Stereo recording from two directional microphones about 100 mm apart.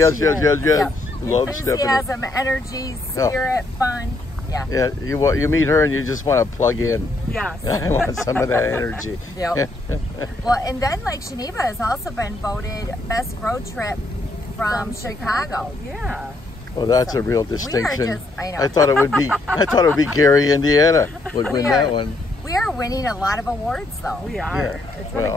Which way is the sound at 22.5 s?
40° left (ahead or behind).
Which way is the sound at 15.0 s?
35° left (ahead or behind).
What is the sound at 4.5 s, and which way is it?
Speech, 35° left (ahead or behind).